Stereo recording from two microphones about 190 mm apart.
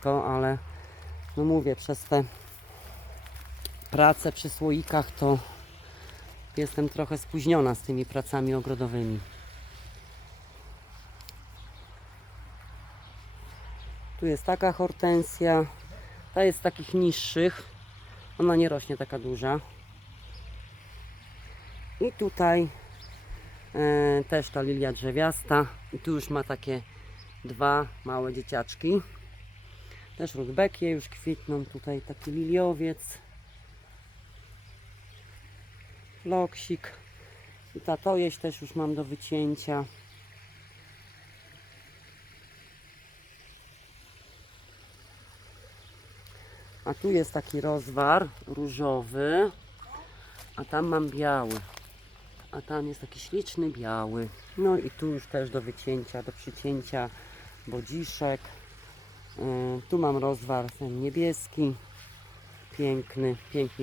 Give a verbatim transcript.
ale no mówię, przez te prace przy słoikach to jestem trochę spóźniona z tymi pracami ogrodowymi. Tu jest taka hortensja, ta jest z takich niższych, ona nie rośnie taka duża. I tutaj e, też ta lilia drzewiasta i tu już ma takie dwa małe dzieciaczki. Też rudbekie już kwitną, tutaj taki liliowiec, floksik i ta tojeś też już mam do wycięcia. A tu jest taki rozwar różowy, a tam mam biały, a tam jest taki śliczny biały. No i tu już też do wycięcia, do przycięcia bodziszek. Yy, tu mam rozwar ten niebieski, piękny, pięknie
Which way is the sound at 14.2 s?
15° left (ahead or behind).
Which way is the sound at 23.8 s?
10° left (ahead or behind).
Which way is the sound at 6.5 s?
Centre (ahead or behind).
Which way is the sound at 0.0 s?
10° left (ahead or behind).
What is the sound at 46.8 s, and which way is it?
Speech, 20° left (ahead or behind).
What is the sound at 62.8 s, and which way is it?
Speech, 10° left (ahead or behind).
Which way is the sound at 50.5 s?
10° left (ahead or behind).